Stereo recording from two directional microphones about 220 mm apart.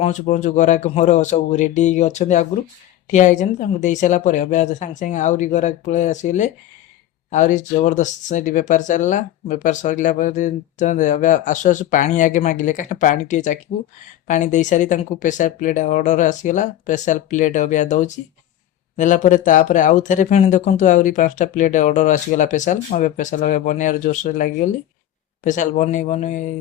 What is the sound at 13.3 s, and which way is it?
Speech, 35° left (ahead or behind).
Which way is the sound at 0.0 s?
30° left (ahead or behind).